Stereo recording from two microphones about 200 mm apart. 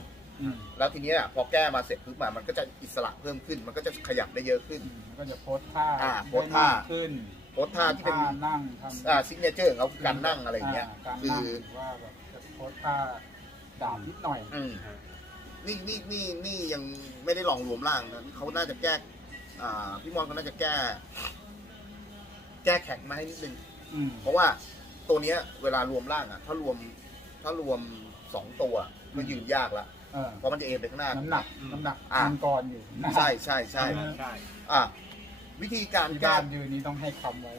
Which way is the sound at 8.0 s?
10° right (ahead or behind).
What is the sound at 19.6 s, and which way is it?
Speech, 10° left (ahead or behind).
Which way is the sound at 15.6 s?
15° left (ahead or behind).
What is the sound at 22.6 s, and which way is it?
Speech, 10° left (ahead or behind).